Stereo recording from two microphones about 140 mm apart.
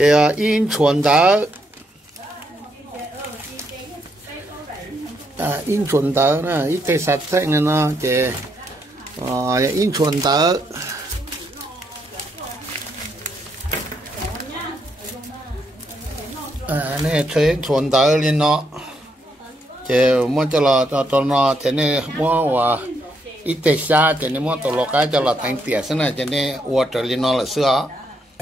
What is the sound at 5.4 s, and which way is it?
Speech, 15° right (ahead or behind).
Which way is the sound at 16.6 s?
10° right (ahead or behind).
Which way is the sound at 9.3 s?
20° right (ahead or behind).